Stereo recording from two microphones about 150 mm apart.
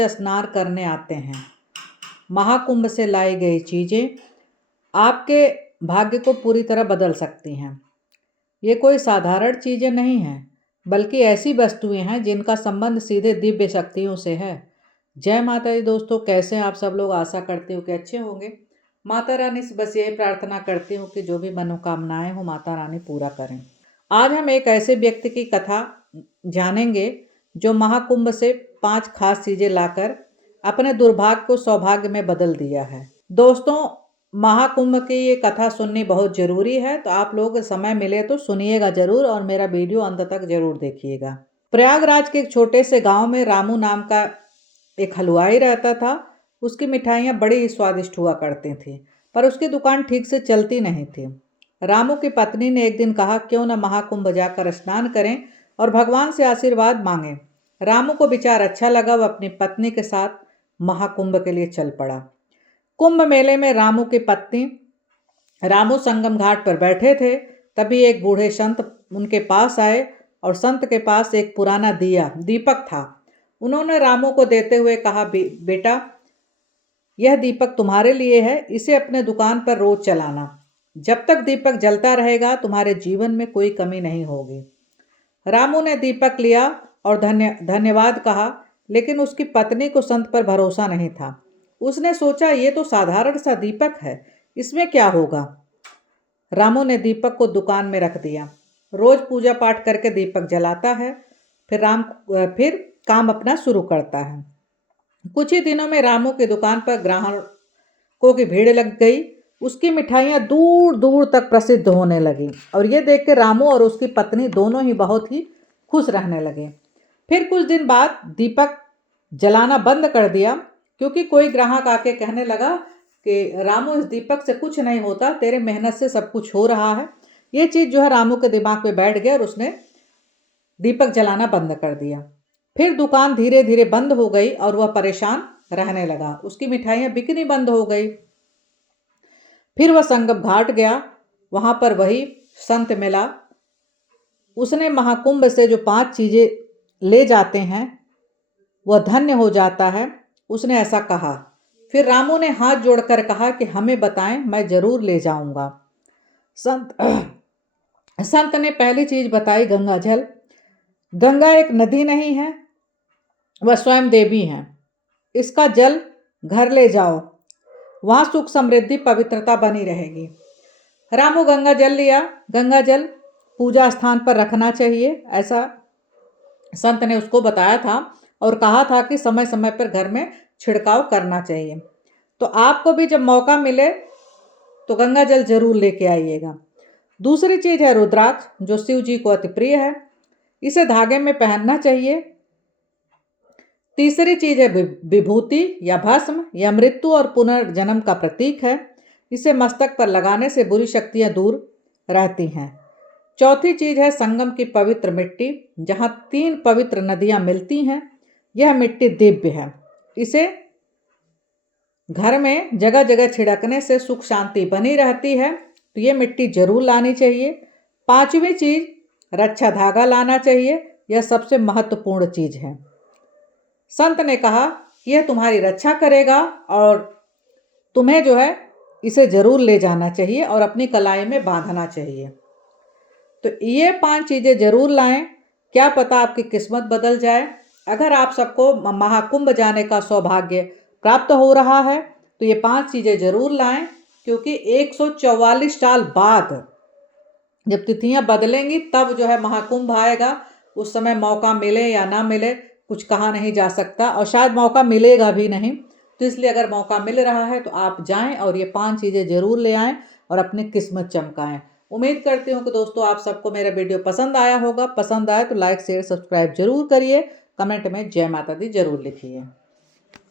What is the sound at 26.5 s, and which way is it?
Speech, 35° left (ahead or behind).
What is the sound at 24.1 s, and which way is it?
Speech, 35° left (ahead or behind).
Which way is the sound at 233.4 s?
40° left (ahead or behind).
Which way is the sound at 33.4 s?
35° left (ahead or behind).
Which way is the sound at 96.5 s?
35° left (ahead or behind).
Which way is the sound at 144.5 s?
35° left (ahead or behind).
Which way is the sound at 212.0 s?
35° left (ahead or behind).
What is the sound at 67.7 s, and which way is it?
Speech, 35° left (ahead or behind).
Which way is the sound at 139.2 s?
30° left (ahead or behind).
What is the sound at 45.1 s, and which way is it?
Speech, 40° left (ahead or behind).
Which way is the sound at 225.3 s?
45° left (ahead or behind).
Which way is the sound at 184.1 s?
50° left (ahead or behind).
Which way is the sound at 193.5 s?
35° left (ahead or behind).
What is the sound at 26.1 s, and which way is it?
Speech, 50° left (ahead or behind).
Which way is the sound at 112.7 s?
20° left (ahead or behind).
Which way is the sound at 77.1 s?
35° left (ahead or behind).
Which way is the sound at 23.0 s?
50° left (ahead or behind).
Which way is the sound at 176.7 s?
40° left (ahead or behind).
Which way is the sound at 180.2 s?
40° left (ahead or behind).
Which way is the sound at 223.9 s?
35° left (ahead or behind).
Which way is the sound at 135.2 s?
40° left (ahead or behind).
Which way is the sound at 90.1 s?
35° left (ahead or behind).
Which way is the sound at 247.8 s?
30° left (ahead or behind).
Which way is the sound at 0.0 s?
35° left (ahead or behind).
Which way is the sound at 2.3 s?
35° left (ahead or behind).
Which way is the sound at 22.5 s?
40° left (ahead or behind).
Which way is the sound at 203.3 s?
35° left (ahead or behind).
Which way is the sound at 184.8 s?
40° left (ahead or behind).